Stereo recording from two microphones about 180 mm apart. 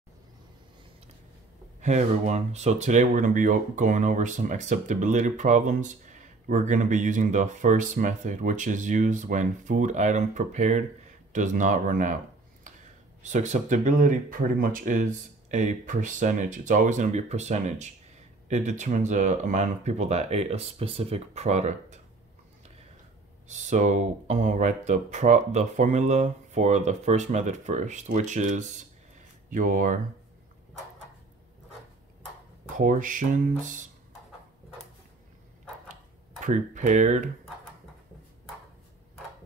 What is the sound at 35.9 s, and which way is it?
Tick-tock, 45° right (ahead or behind).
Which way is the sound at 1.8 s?
40° right (ahead or behind).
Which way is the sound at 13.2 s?
40° right (ahead or behind).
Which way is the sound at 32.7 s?
45° right (ahead or behind).